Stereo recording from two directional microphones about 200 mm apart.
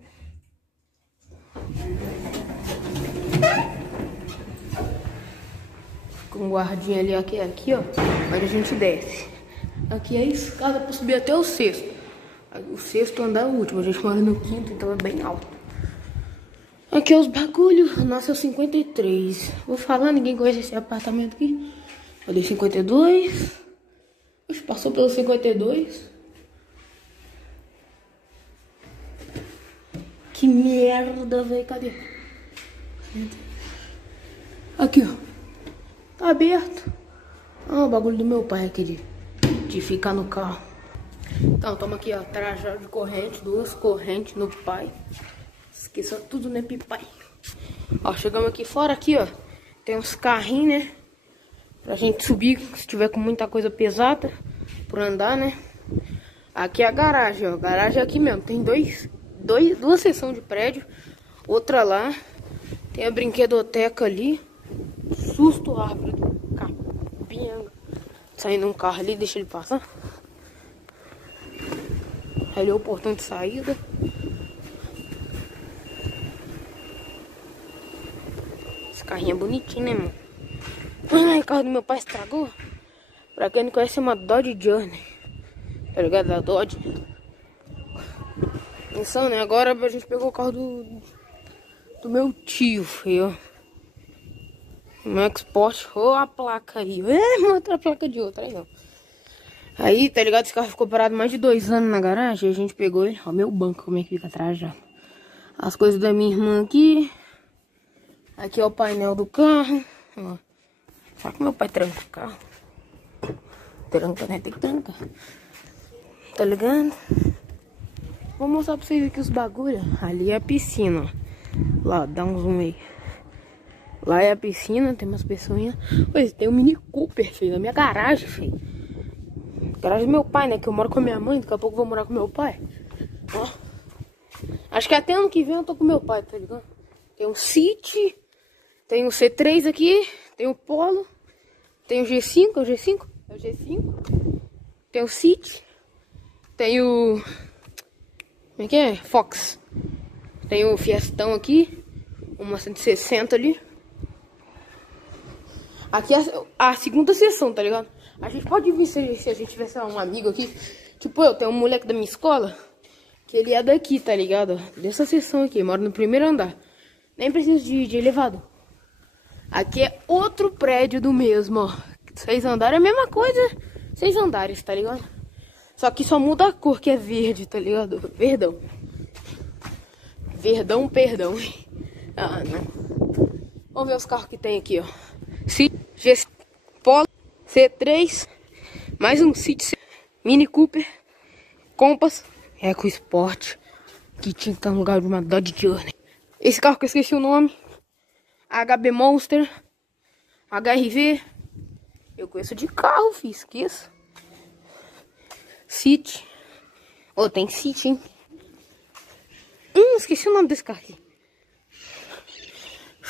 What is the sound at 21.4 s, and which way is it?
A woman's voice, 35° right (ahead or behind).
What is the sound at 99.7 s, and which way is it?
Speech, 15° right (ahead or behind).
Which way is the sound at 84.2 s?
10° left (ahead or behind).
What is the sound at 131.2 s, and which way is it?
Speech, 20° left (ahead or behind).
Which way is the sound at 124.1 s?
10° right (ahead or behind).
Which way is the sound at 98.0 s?
25° right (ahead or behind).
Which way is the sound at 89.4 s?
Centre (ahead or behind).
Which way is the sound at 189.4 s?
Centre (ahead or behind).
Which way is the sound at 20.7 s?
10° right (ahead or behind).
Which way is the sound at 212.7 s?
Centre (ahead or behind).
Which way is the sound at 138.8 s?
10° right (ahead or behind).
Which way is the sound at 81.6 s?
Centre (ahead or behind).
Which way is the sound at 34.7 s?
25° right (ahead or behind).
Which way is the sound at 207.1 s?
5° right (ahead or behind).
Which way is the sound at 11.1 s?
10° right (ahead or behind).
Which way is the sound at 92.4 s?
Centre (ahead or behind).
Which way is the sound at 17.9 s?
15° right (ahead or behind).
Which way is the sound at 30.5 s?
30° right (ahead or behind).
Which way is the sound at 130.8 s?
Centre (ahead or behind).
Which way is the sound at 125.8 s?
30° right (ahead or behind).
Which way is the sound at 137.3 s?
30° left (ahead or behind).